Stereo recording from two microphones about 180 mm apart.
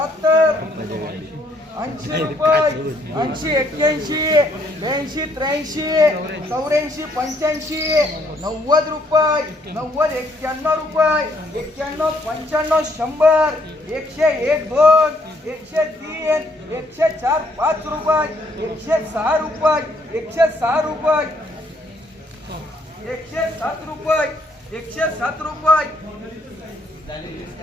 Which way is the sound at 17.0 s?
15° right (ahead or behind).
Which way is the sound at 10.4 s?
10° right (ahead or behind).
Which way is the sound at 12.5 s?
10° right (ahead or behind).